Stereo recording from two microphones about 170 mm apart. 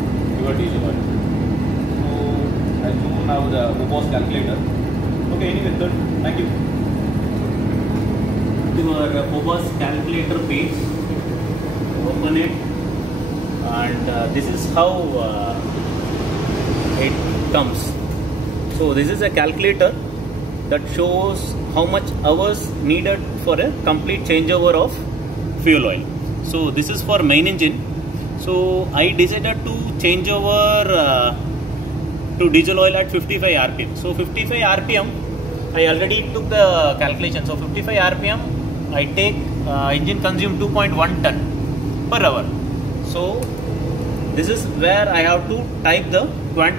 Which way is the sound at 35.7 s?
30° right (ahead or behind).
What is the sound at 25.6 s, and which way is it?
Speech, 50° right (ahead or behind).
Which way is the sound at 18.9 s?
75° right (ahead or behind).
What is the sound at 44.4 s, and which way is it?
Speech, 80° right.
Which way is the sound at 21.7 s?
75° right (ahead or behind).